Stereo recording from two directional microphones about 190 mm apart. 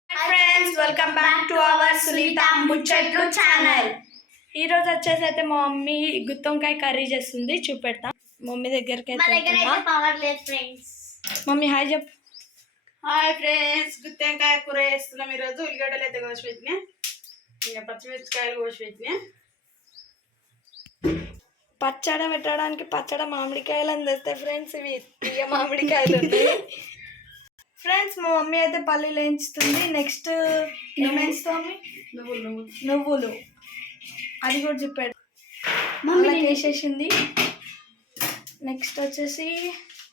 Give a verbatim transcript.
Hi friends, welcome back to our Sunita Muchetlu channel. ఈ రోజు వచ్చేసి అయితే మా మమ్మీ గుత్తొంకాయ కర్రీ చేస్తుంది, చూపెడతా. మమ్మీ దగ్గరికి అయితే మా దగ్గర అయితే పవర్ లేదు ఫ్రెండ్స్. మమ్మీ హాయ్ చెప్పు. హాయ్ ఫ్రెండ్స్, గుత్తొంకాయ కూర చేస్తున్నాం ఈ రోజు. ఉల్లిగడ్డలు అయితే కోసి పెట్టినా, ఇంకా పచ్చిమిరపకాయలు కోసి పెట్టినా. పచ్చడి పెట్టడానికి పచ్చడి మామిడికాయలు అని తెస్తే ఫ్రెండ్స్, ఇవి తీయ మామిడికాయలు ఉన్నాయి. ఫ్రెండ్స్ మా మమ్మీ అయితే పల్లీలు వేయించుతుంది. నెక్స్ట్ ఏం వేస్తాము? నువ్వులు నువ్వులు అది కూడా చెప్పాడు. మమ్మీ వేసేసింది. నెక్స్ట్ వచ్చేసి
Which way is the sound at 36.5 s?
20° left (ahead or behind).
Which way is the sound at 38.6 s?
20° left (ahead or behind).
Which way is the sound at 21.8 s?
10° left (ahead or behind).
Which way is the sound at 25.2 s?
45° right (ahead or behind).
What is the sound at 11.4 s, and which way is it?
Speech, 5° left (ahead or behind).